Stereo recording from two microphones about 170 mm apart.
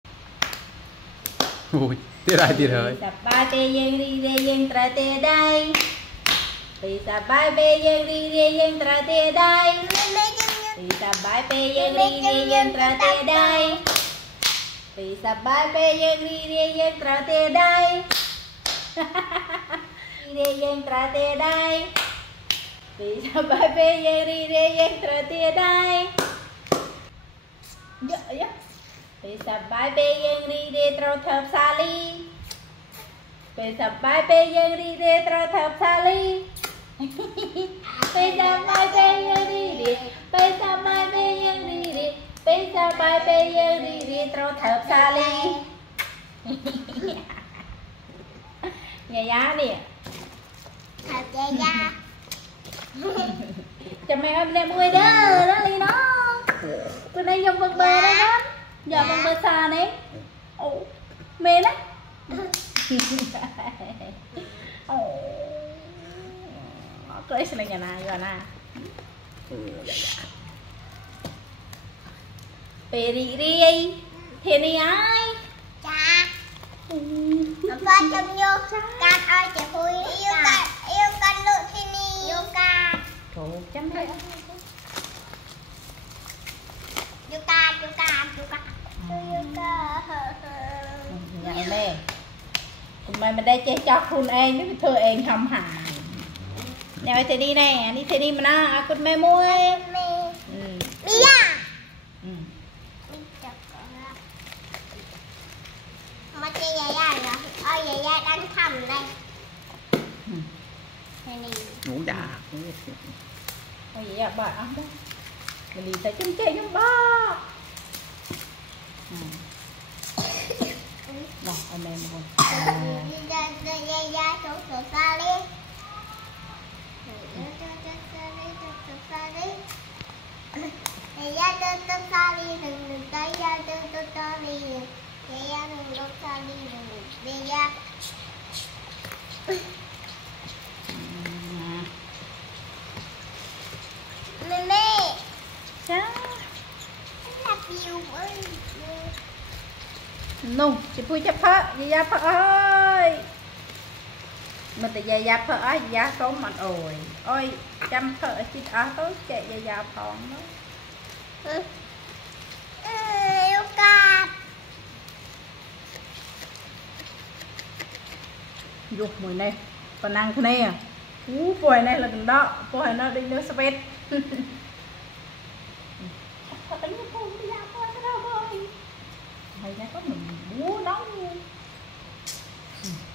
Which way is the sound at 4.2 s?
25° right (ahead or behind).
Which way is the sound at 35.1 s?
20° right (ahead or behind).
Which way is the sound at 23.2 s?
30° right (ahead or behind).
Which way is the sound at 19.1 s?
30° right (ahead or behind).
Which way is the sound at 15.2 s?
25° right (ahead or behind).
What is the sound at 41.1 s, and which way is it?
Child singing, 30° right (ahead or behind).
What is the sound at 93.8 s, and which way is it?
A woman's voice, 30° right (ahead or behind).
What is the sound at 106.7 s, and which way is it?
A woman's voice, 20° right (ahead or behind).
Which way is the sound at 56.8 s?
20° right (ahead or behind).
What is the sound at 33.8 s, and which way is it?
A woman's voice, 30° right (ahead or behind).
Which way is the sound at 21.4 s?
30° right (ahead or behind).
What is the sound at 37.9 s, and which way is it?
Hands, 25° right (ahead or behind).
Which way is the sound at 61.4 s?
25° right (ahead or behind).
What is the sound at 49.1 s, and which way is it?
A woman's voice, 30° right (ahead or behind).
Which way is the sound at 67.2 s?
25° right (ahead or behind).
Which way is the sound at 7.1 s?
25° right (ahead or behind).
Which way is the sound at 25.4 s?
30° right (ahead or behind).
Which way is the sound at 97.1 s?
35° right (ahead or behind).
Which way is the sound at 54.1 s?
30° right (ahead or behind).